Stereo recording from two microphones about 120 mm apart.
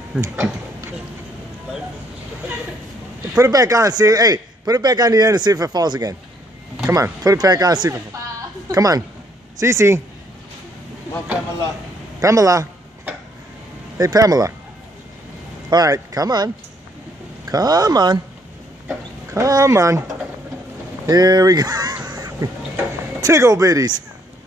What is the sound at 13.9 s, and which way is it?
Speech, 30° right (ahead or behind).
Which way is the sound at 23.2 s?
25° right (ahead or behind).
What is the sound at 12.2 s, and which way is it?
Speech, 30° right (ahead or behind).